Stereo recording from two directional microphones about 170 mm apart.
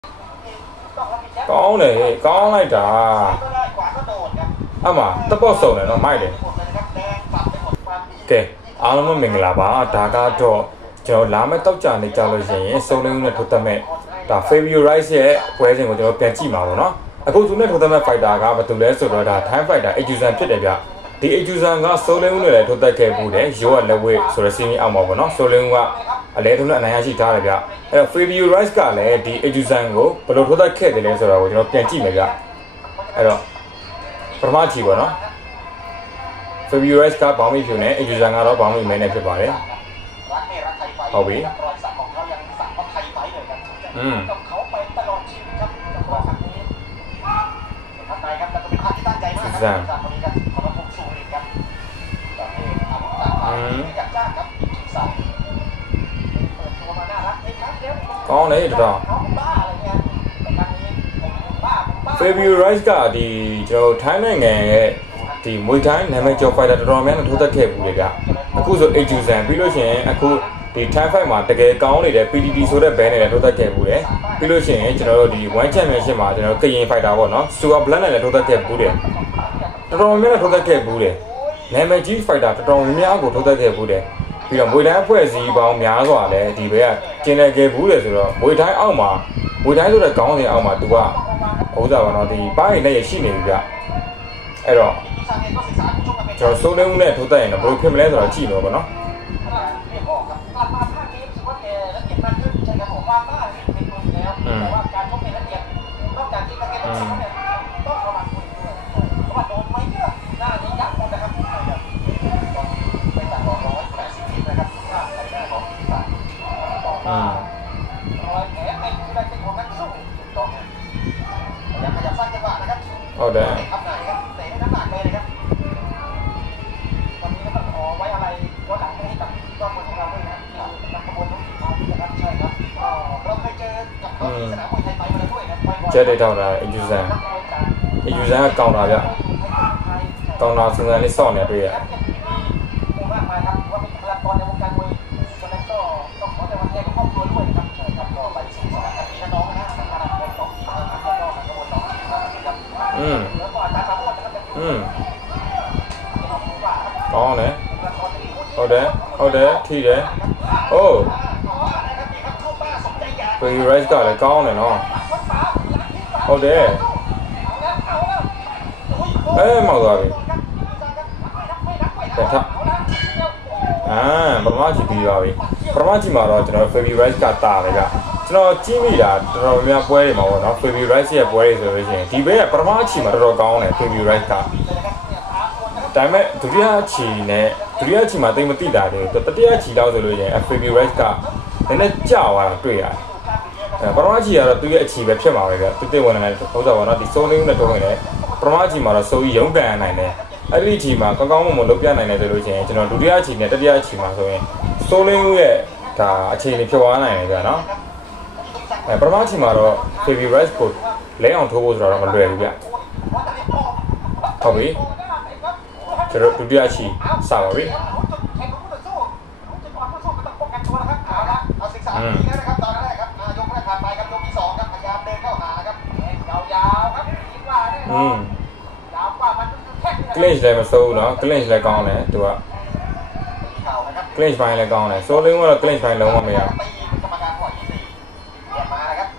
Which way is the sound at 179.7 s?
20° right (ahead or behind).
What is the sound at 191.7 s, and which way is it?
Speech, 20° right (ahead or behind).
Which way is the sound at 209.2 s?
15° right (ahead or behind).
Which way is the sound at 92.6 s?
20° right (ahead or behind).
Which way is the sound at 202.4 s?
20° right (ahead or behind).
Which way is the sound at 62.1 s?
20° right (ahead or behind).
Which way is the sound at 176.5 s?
20° right (ahead or behind).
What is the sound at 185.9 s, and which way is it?
Speech, 20° right (ahead or behind).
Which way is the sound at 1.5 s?
20° right (ahead or behind).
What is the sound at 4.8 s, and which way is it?
Speech, 15° right (ahead or behind).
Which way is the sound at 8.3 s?
15° right (ahead or behind).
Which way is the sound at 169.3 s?
20° right (ahead or behind).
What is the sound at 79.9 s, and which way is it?
Speech, 15° right (ahead or behind).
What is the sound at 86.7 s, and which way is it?
Speech, 20° right (ahead or behind).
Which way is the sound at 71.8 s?
20° right (ahead or behind).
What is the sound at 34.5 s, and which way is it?
A man's voice, 15° right (ahead or behind).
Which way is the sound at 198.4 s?
20° right (ahead or behind).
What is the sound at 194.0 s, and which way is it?
Speech, 20° right (ahead or behind).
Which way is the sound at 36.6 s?
20° right (ahead or behind).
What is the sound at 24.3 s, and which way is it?
A man's voice, 15° right (ahead or behind).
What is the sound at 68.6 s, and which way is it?
A man's voice, 15° right (ahead or behind).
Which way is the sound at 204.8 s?
20° right (ahead or behind).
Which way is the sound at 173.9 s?
20° right (ahead or behind).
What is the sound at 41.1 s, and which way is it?
Speech, 20° right (ahead or behind).